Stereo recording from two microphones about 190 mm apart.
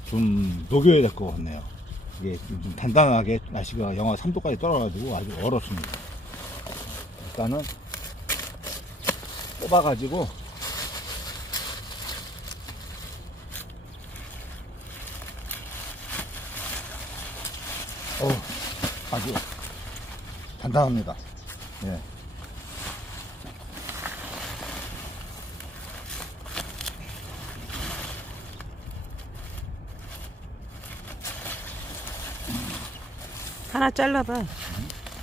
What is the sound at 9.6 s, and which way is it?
Speech, 25° left (ahead or behind).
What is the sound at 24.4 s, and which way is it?
Vehicle, 5° left (ahead or behind).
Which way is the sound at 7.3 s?
20° left (ahead or behind).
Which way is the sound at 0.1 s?
25° left (ahead or behind).